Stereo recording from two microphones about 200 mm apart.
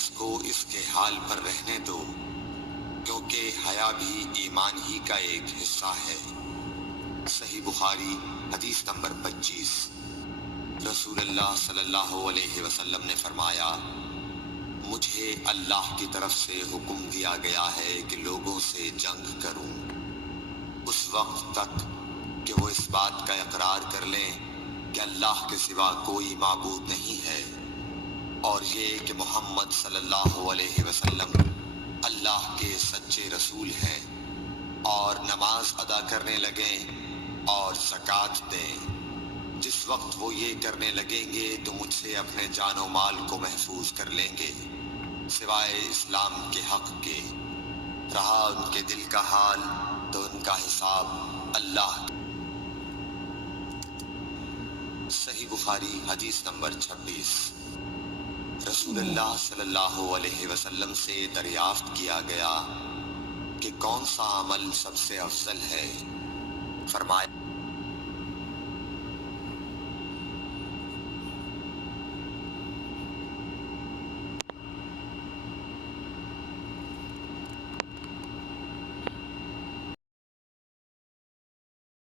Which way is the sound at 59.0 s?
25° right (ahead or behind).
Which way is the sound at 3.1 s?
25° right (ahead or behind).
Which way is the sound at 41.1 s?
25° right (ahead or behind).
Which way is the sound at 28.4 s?
30° right (ahead or behind).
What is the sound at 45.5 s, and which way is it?
Speech, 30° right (ahead or behind).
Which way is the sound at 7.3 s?
30° right (ahead or behind).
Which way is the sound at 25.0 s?
25° right (ahead or behind).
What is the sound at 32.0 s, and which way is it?
Speech, 30° right (ahead or behind).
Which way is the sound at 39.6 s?
25° right (ahead or behind).